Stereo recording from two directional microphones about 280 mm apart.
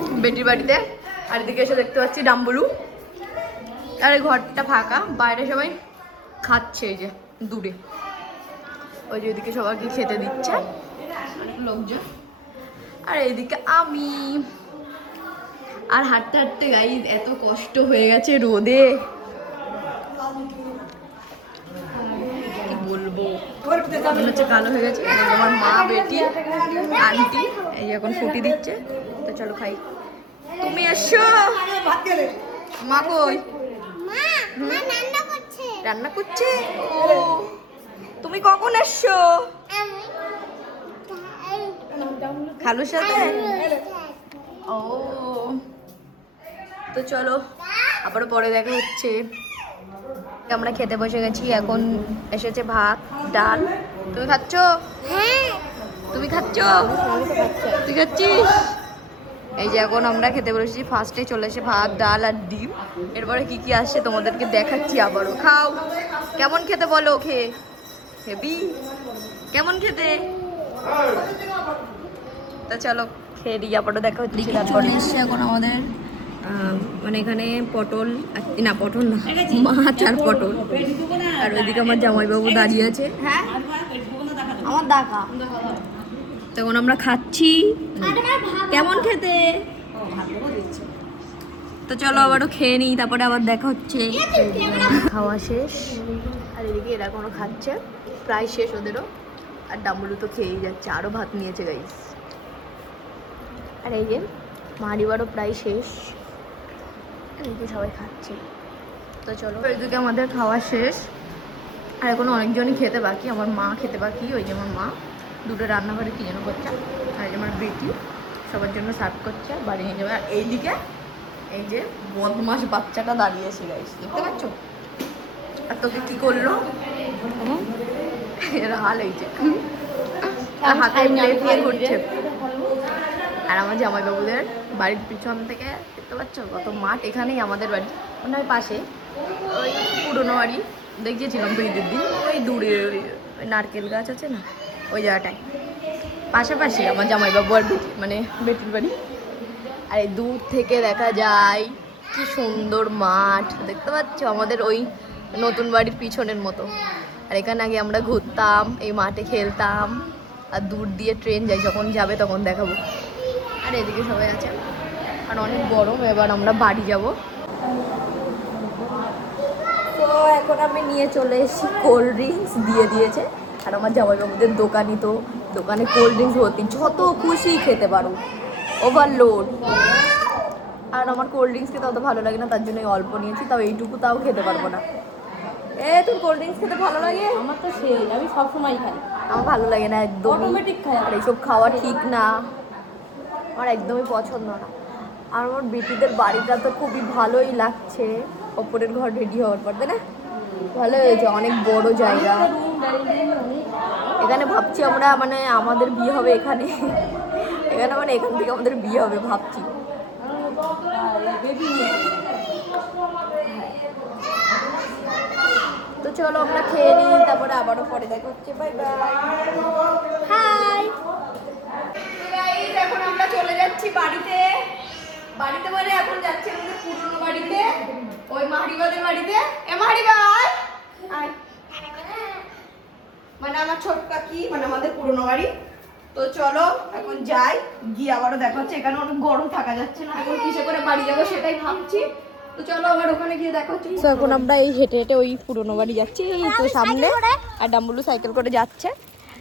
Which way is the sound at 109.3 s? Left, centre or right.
Centre.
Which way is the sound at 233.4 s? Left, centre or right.
Centre.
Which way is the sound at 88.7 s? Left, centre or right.
Centre.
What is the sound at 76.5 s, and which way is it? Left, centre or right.
A woman's voice, centre.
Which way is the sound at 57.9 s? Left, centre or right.
Centre.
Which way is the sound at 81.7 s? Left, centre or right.
Centre.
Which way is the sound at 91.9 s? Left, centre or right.
Centre.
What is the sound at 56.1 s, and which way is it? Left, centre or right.
A woman's voice, centre.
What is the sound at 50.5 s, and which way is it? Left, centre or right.
A woman's voice, centre.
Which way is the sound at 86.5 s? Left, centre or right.
Centre.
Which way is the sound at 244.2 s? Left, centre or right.
Centre.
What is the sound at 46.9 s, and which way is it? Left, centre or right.
A woman's voice, right.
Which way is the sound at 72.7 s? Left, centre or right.
Centre.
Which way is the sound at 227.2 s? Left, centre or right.
Centre.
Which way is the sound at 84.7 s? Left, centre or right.
Centre.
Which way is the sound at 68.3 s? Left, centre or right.
Centre.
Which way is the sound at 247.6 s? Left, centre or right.
Left.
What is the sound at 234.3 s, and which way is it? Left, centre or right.
A woman's voice, centre.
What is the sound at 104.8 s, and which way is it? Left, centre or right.
A woman's voice, centre.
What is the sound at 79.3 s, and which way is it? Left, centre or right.
A woman's voice, right.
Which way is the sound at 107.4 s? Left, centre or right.
Centre.